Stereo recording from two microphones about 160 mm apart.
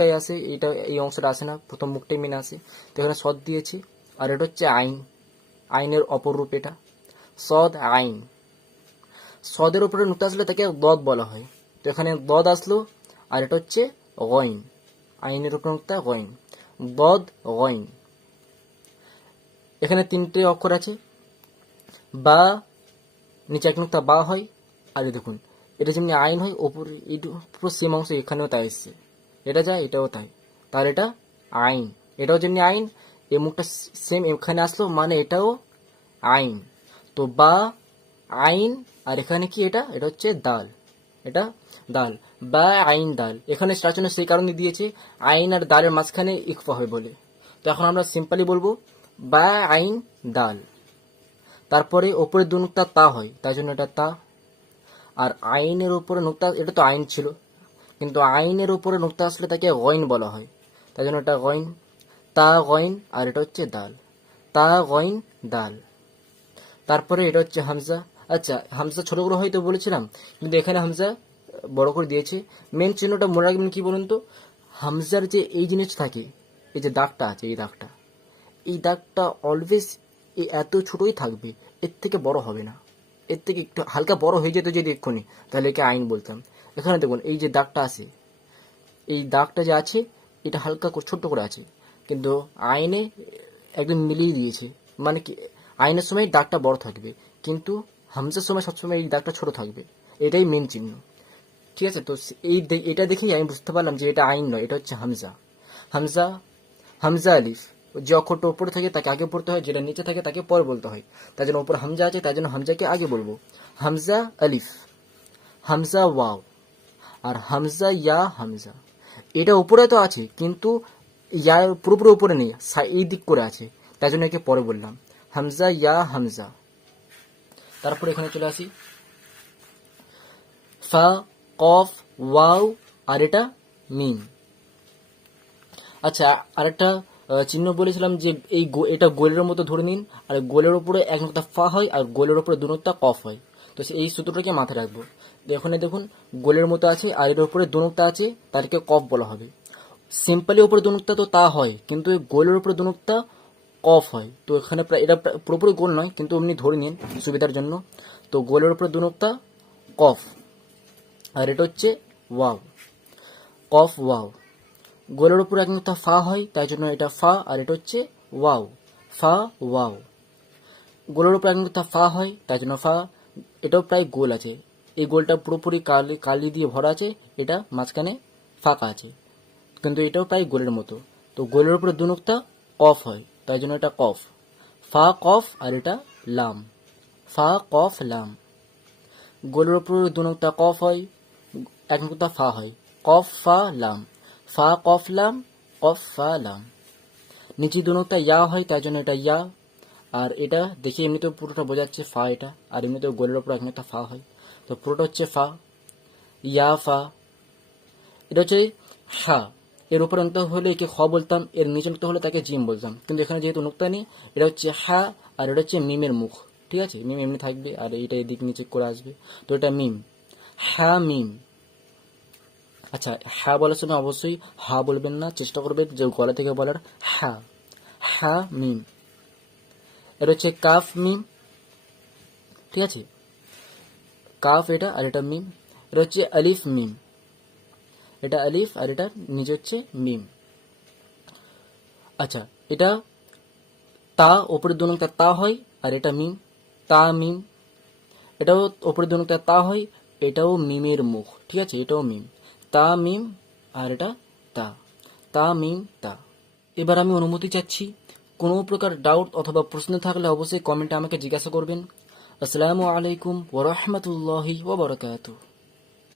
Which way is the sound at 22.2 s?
25° left (ahead or behind).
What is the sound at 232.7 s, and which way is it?
Speech, 30° left (ahead or behind).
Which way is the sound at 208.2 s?
30° left (ahead or behind).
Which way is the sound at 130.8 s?
30° left (ahead or behind).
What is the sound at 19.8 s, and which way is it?
Speech, 25° left (ahead or behind).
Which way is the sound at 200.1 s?
35° left (ahead or behind).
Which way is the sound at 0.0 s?
25° left (ahead or behind).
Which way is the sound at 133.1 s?
30° left (ahead or behind).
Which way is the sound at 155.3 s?
30° left (ahead or behind).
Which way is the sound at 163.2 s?
30° left (ahead or behind).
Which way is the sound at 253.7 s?
35° left (ahead or behind).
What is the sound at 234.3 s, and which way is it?
Speech, 30° left (ahead or behind).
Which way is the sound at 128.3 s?
35° left (ahead or behind).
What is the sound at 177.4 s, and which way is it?
A man's voice, 30° left (ahead or behind).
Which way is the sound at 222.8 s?
35° left (ahead or behind).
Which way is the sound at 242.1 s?
30° left (ahead or behind).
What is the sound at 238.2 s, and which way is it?
Speech, 30° left (ahead or behind).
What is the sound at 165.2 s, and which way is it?
Speech, 30° left (ahead or behind).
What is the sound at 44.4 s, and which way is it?
Speech, 25° left (ahead or behind).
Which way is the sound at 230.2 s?
30° left (ahead or behind).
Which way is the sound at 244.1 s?
30° left (ahead or behind).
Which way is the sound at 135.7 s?
30° left (ahead or behind).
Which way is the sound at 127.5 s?
30° left (ahead or behind).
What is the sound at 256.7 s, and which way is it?
Speech, 35° left (ahead or behind).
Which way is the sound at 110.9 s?
20° left (ahead or behind).